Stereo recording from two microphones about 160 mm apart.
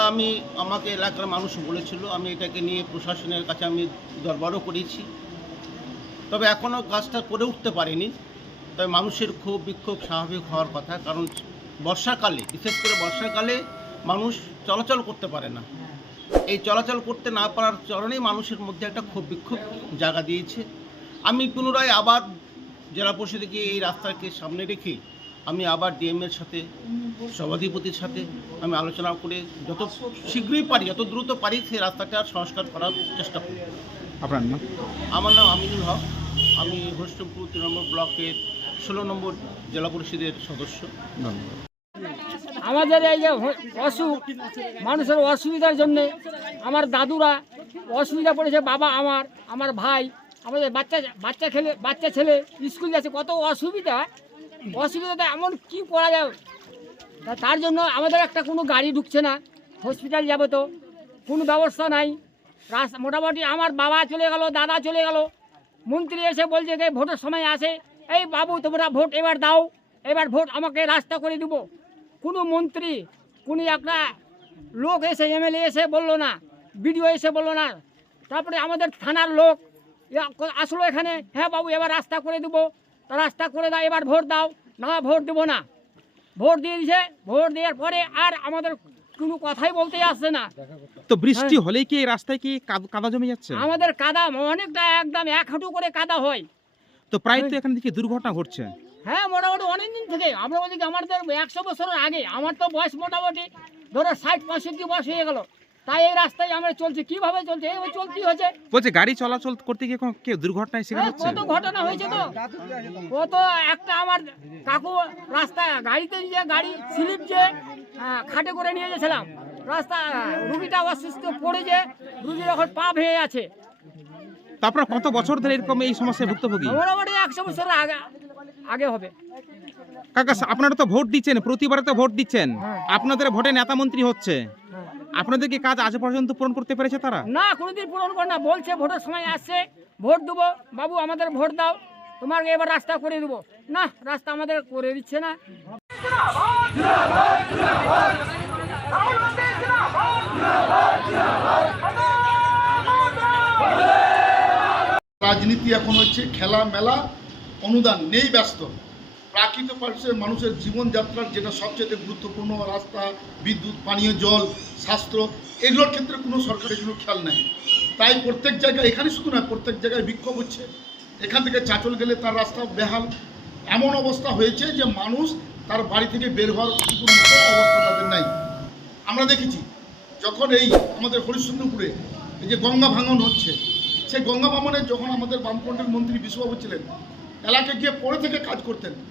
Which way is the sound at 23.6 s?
10° left (ahead or behind).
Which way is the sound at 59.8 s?
10° left (ahead or behind).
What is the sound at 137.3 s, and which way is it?
A man's voice, 10° left (ahead or behind).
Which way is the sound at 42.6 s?
30° left (ahead or behind).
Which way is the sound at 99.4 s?
35° left (ahead or behind).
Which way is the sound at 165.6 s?
15° left (ahead or behind).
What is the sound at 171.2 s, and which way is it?
A man's voice, 5° left (ahead or behind).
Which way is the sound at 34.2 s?
Centre (ahead or behind).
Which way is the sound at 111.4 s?
30° left (ahead or behind).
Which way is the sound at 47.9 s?
35° left (ahead or behind).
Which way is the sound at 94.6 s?
10° left (ahead or behind).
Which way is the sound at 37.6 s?
10° left (ahead or behind).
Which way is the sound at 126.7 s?
15° left (ahead or behind).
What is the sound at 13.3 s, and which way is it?
A man's voice, 10° left (ahead or behind).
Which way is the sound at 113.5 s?
15° left (ahead or behind).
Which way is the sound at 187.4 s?
10° left (ahead or behind).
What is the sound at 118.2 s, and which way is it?
A man's voice, 20° left (ahead or behind).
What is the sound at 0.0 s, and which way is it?
A man's voice, 5° left (ahead or behind).